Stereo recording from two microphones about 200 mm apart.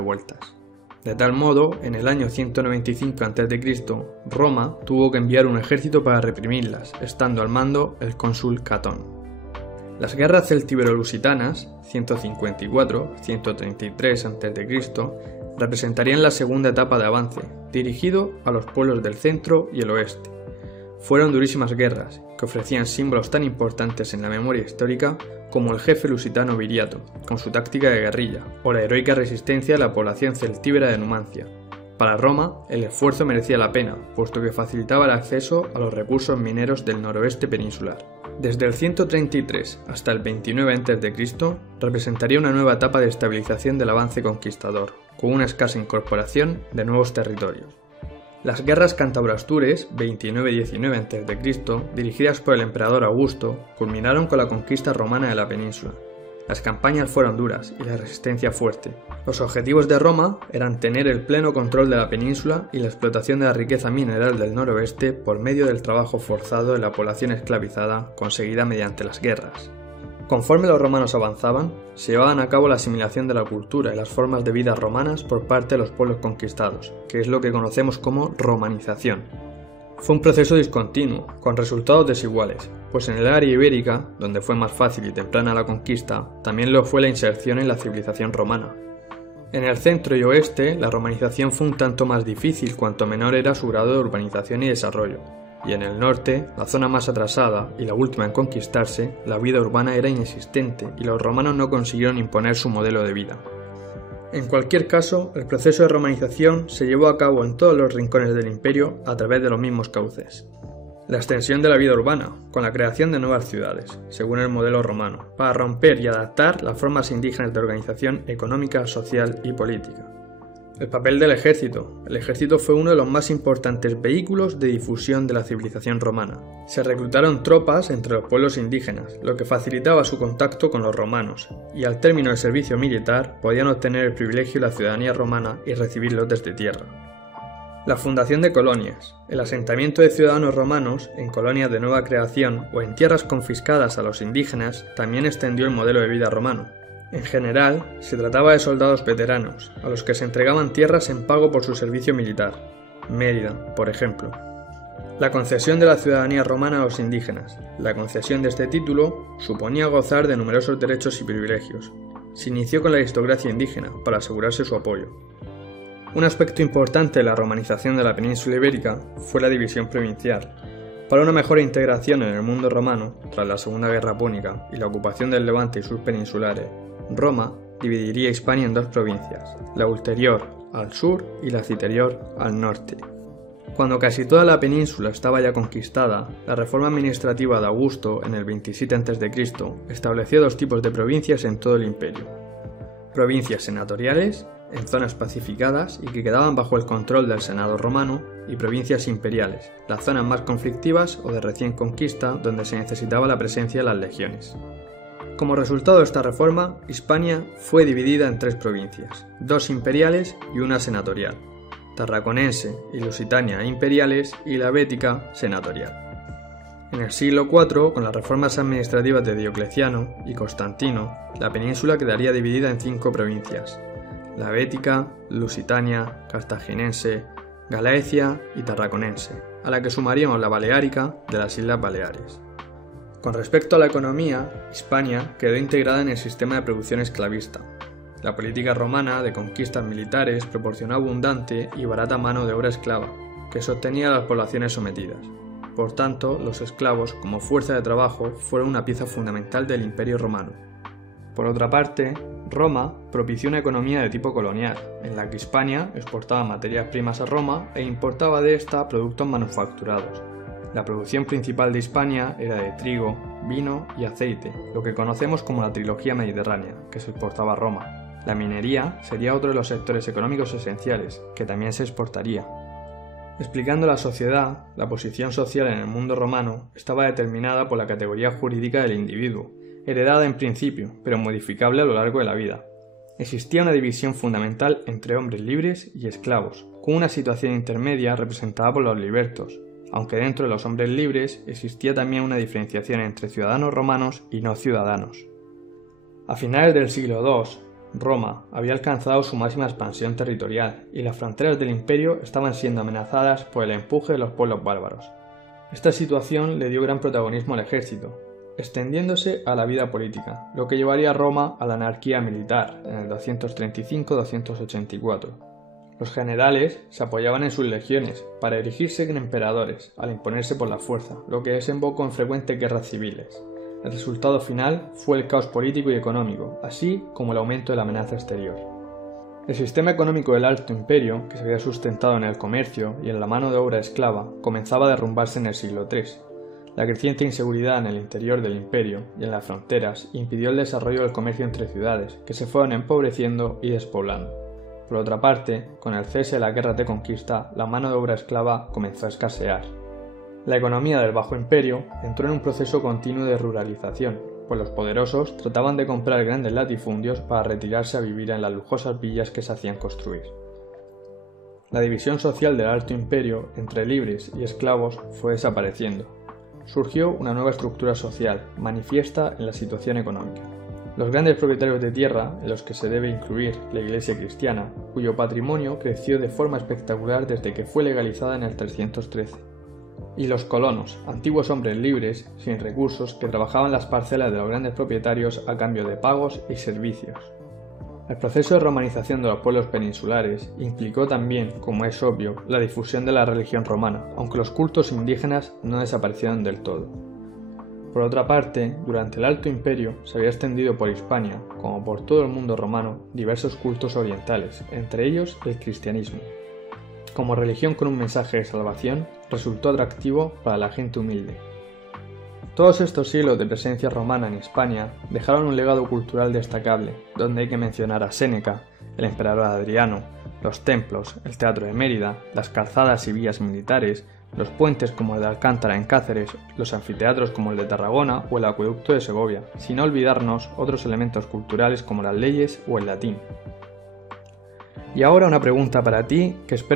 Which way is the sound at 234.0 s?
90° right.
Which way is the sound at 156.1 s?
65° right (ahead or behind).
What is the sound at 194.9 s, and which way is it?
Speech, 90° right.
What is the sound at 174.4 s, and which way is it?
Speech, 90° right.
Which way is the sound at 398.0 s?
30° right (ahead or behind).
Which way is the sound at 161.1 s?
80° right.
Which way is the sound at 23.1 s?
55° right (ahead or behind).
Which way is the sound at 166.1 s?
90° right.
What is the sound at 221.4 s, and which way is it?
Speech, 55° right (ahead or behind).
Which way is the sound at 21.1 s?
50° right (ahead or behind).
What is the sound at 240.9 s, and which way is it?
A man's voice, 55° right (ahead or behind).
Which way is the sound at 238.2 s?
55° right (ahead or behind).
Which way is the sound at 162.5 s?
55° right (ahead or behind).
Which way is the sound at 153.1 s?
40° right (ahead or behind).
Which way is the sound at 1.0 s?
55° right (ahead or behind).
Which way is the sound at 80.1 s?
55° right (ahead or behind).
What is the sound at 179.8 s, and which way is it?
Speech, 45° right (ahead or behind).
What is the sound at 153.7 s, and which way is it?
Speech, 55° right (ahead or behind).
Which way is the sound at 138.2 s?
55° right (ahead or behind).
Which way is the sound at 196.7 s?
45° right (ahead or behind).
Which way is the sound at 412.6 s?
25° right (ahead or behind).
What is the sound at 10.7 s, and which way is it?
Speech, 50° right (ahead or behind).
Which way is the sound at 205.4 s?
55° right (ahead or behind).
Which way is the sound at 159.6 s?
60° right (ahead or behind).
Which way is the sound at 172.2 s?
90° right.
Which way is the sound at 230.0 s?
55° right (ahead or behind).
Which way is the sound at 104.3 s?
55° right (ahead or behind).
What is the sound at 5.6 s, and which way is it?
Speech, 55° right (ahead or behind).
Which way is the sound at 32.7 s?
50° right (ahead or behind).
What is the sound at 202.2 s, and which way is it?
Speech, 55° right (ahead or behind).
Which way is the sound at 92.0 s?
55° right (ahead or behind).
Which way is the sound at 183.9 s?
50° right (ahead or behind).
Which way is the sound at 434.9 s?
40° right (ahead or behind).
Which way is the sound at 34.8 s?
50° right (ahead or behind).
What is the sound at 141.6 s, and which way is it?
Speech, 70° right (ahead or behind).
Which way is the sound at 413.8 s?
25° right (ahead or behind).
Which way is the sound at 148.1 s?
75° right (ahead or behind).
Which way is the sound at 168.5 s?
45° right (ahead or behind).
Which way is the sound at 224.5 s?
55° right (ahead or behind).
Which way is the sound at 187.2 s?
65° right (ahead or behind).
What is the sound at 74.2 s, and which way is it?
A man's voice, 55° right (ahead or behind).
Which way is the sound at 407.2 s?
30° right (ahead or behind).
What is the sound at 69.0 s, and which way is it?
A man's voice, 55° right (ahead or behind).